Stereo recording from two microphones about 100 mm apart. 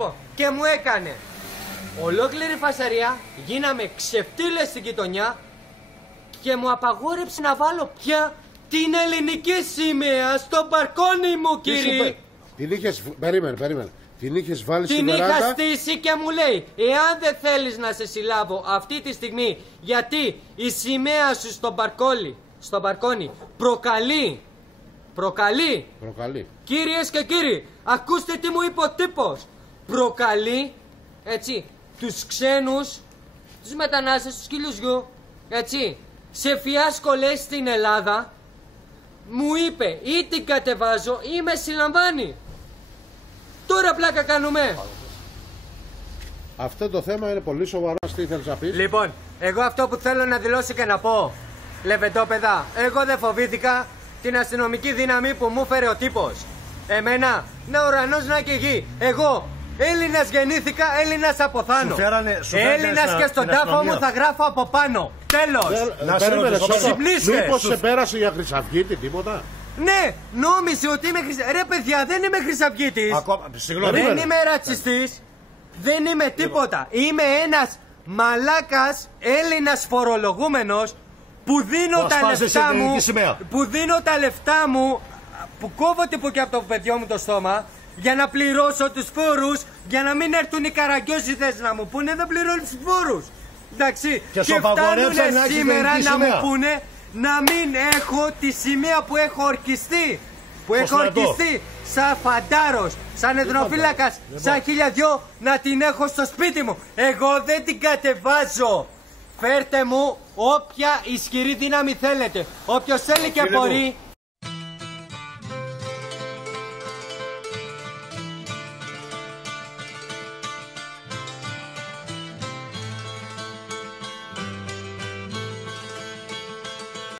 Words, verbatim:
Και μου έκανε. Ολόκληρη φασαρία, γίναμε ξεφτύλες στην γειτονιά και μου απαγόρεψε να βάλω πια την ελληνική σημαία στο μπαλκόνι μου, κύριε. Την είχες, περίμενε, περίμενε. Την είχες βάλει στην βεράντα. Την είχα στήσει και μου λέει, εάν δεν θέλεις να σε συλλάβω αυτή τη στιγμή, γιατί η σημαία σου στο μπαλκόνι, στο μπαλκόνι προκαλεί, προκαλεί, προκαλεί. Κύριες και κύριοι, ακούστε τι μου είπε ο τύπος. Προκαλεί, έτσι, τους ξένους, τους μετανάστες, τους χιλιουζιού, έτσι, σε φιάσκολες στην Ελλάδα. Μου είπε, ή την κατεβάζω ή με συλλαμβάνει. Τώρα πλάκα κάνουμε. Αυτό το θέμα είναι πολύ σοβαρό. Τι θέλεις να πεις? Λοιπόν, εγώ αυτό που θέλω να δηλώσω και να πω, λεβεντόπεδα, εγώ δεν φοβήθηκα την αστυνομική δύναμη που μου φέρε ο τύπος. Εμένα, να ουρανός να και γη. Εγώ, Έλληνας γεννήθηκα, Έλληνας αποθάνω. Έλληνας και στον τάφο μου θα γράφω από πάνω. Τέλος. Να σε μήπως σε πέρασε για Χρυσαυγίτη τίποτα? Ναι, νόμιζε ότι είμαι χρυσαυγίτης. Ρε παιδιά, δεν είμαι χρυσαυγίτης. Δεν είμαι ρατσιστής. Δεν είμαι τίποτα. Είμαι ένας μαλάκας Έλληνας φορολογούμενος που δίνω τα λεφτά μου, που δίνω τα λεφτά μου, που κόβω τύπου και από το παιδιό μου το στόμα, για να πληρώσω τους φόρους, για να μην έρθουν οι καραγκιόζιδες να μου πούνε δεν πληρώνει τους φόρους. Εντάξει, και, και φτάνουνε σήμερα να μου πούνε να μην έχω τη σημαία που έχω ορκιστεί. Που έχω ορκιστεί σαν φαντάρος, σαν εθνοφύλακας, σαν χιλιαδιό, να την έχω στο σπίτι μου. Εγώ δεν την κατεβάζω. Φέρτε μου όποια ισχυρή δύναμη θέλετε. Όποιος θέλει και μπορεί.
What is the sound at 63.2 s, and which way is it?
Speech, 5° left (ahead or behind).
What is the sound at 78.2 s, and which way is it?
A man's voice, centre (ahead or behind).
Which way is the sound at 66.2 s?
10° right (ahead or behind).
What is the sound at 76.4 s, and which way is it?
A man's voice, centre (ahead or behind).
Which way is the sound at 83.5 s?
5° left (ahead or behind).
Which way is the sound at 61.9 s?
30° right (ahead or behind).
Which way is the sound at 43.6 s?
Centre (ahead or behind).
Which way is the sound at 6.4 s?
Centre (ahead or behind).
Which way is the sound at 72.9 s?
25° right (ahead or behind).